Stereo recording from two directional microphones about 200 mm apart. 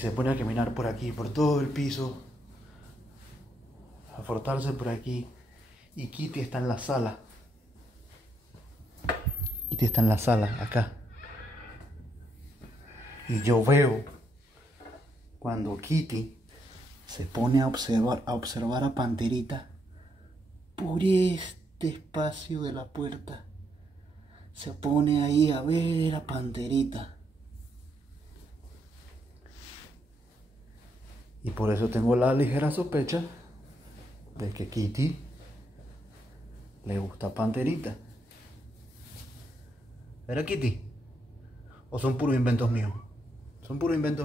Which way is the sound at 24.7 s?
25° right (ahead or behind).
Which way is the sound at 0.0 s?
10° right (ahead or behind).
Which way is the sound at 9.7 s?
15° right (ahead or behind).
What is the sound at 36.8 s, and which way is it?
Speech, 10° right (ahead or behind).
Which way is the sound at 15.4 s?
15° right (ahead or behind).